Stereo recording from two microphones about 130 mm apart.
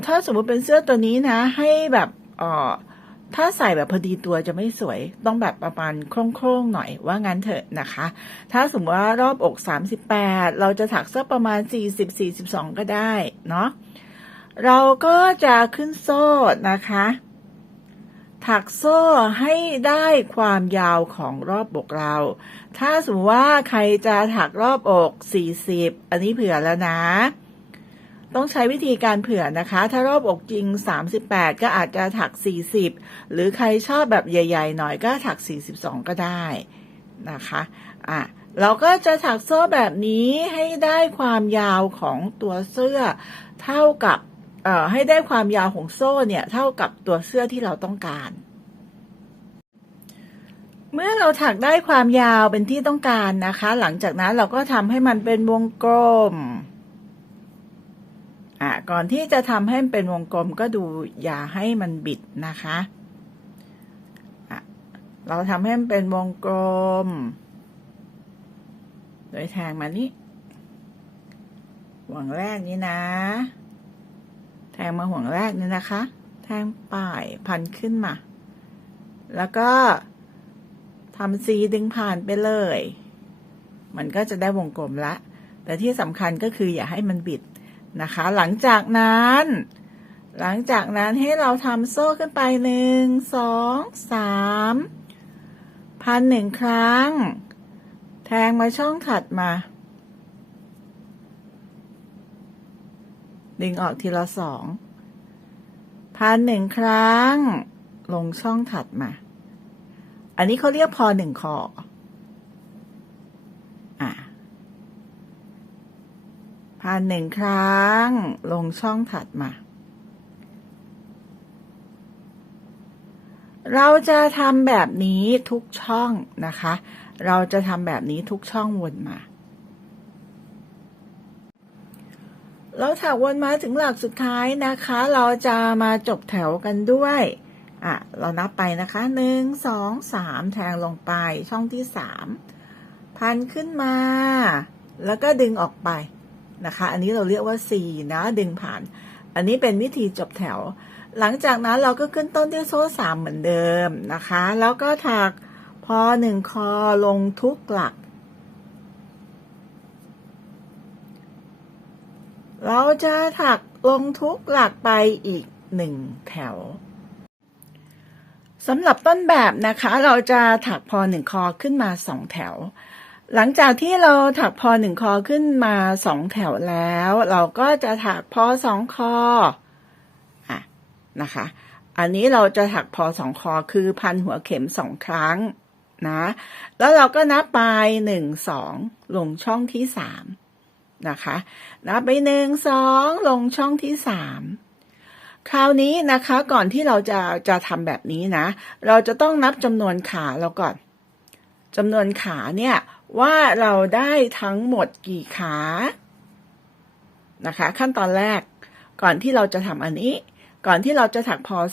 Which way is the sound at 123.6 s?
15° left (ahead or behind).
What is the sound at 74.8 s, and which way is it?
A woman's voice, 15° left (ahead or behind).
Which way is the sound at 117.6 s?
25° left (ahead or behind).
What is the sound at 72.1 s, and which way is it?
A woman's voice, 15° left (ahead or behind).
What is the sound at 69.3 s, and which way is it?
Speech, 15° left (ahead or behind).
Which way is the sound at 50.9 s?
10° left (ahead or behind).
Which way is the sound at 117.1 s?
20° left (ahead or behind).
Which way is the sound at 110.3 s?
15° left (ahead or behind).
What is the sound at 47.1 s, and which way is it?
Speech, 10° left (ahead or behind).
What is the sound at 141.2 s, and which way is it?
A woman's voice, 20° left (ahead or behind).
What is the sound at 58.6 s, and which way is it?
Speech, 15° left (ahead or behind).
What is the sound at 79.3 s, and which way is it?
Speech, 20° left (ahead or behind).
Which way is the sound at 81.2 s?
15° left (ahead or behind).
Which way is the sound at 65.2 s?
15° left (ahead or behind).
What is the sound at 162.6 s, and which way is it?
Speech, 20° left (ahead or behind).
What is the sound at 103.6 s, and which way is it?
Speech, 20° left (ahead or behind).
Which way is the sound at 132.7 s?
15° left (ahead or behind).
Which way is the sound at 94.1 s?
15° left (ahead or behind).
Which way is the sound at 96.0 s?
15° left (ahead or behind).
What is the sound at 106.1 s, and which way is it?
Speech, 15° left (ahead or behind).